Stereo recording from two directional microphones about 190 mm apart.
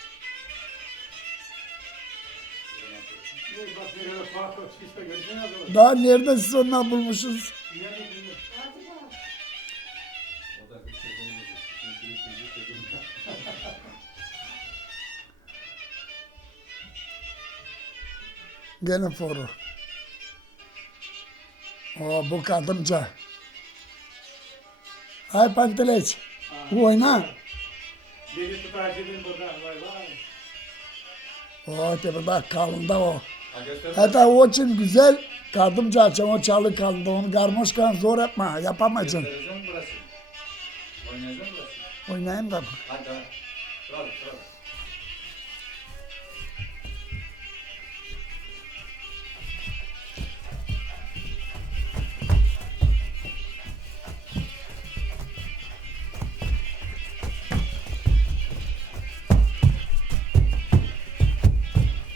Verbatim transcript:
Daha nerede siz ondan bulmuşsunuz? Gene foru. O bu kadınca. Hay Panteleç. Bu oyna. Beni tutacağın burada var var. O tepede kalında o. Hatta o için güzel kardımca açam o çalı kaldı. Onu garmoşkan zor yapma, yapamayacaksın. Oynayayım da. Hadi hadi. Bravo, bravo.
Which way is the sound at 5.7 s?
25° left (ahead or behind).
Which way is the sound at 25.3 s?
25° left (ahead or behind).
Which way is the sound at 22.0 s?
25° left (ahead or behind).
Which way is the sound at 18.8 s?
20° left (ahead or behind).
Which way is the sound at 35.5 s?
30° left (ahead or behind).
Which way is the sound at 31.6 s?
25° left (ahead or behind).